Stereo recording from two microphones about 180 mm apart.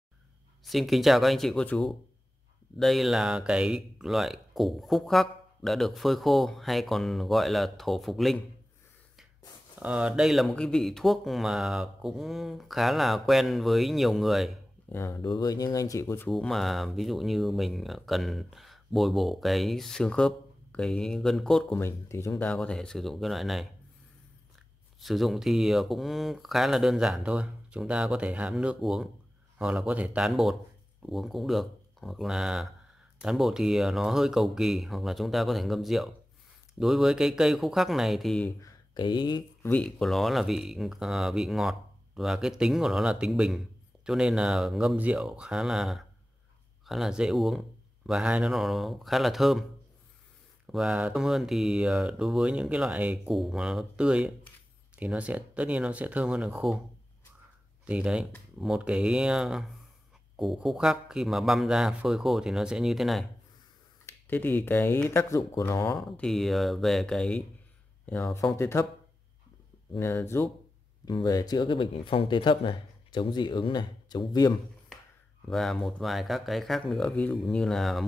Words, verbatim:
Xin kính chào các anh chị cô chú. Đây là cái loại củ khúc khắc đã được phơi khô hay còn gọi là thổ phục linh. à, Đây là một cái vị thuốc mà cũng khá là quen với nhiều người. à, Đối với những anh chị cô chú mà ví dụ như mình cần bồi bổ cái xương khớp, cái gân cốt của mình thì chúng ta có thể sử dụng cái loại này. Sử dụng thì cũng khá là đơn giản thôi. Chúng ta có thể hãm nước uống, hoặc là có thể tán bột uống cũng được, hoặc là tán bột thì nó hơi cầu kỳ, hoặc là chúng ta có thể ngâm rượu. Đối với cái cây khúc khắc này thì cái vị của nó là vị uh, vị ngọt, và cái tính của nó là tính bình, cho nên là ngâm rượu khá là khá là dễ uống, và hai nó nó khá là thơm. Và thơm hơn thì uh, đối với những cái loại củ mà nó tươi ấy, thì nó sẽ tất nhiên nó sẽ thơm hơn là khô. Thì đấy, một cái củ khúc khắc khi mà băm ra phơi khô thì nó sẽ như thế này. Thế thì cái tác dụng của nó thì về cái phong tê thấp, giúp về chữa cái bệnh phong tê thấp này, chống dị ứng này, chống viêm, và một vài các cái khác nữa, ví dụ như là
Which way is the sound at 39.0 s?
25° left (ahead or behind).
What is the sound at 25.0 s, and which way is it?
Speech, centre (ahead or behind).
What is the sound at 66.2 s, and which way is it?
A man's voice, centre (ahead or behind).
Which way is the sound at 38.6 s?
20° left (ahead or behind).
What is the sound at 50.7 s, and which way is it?
Speech, 5° right (ahead or behind).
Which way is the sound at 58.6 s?
5° right (ahead or behind).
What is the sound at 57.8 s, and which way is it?
Speech, 5° right (ahead or behind).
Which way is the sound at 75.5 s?
Centre (ahead or behind).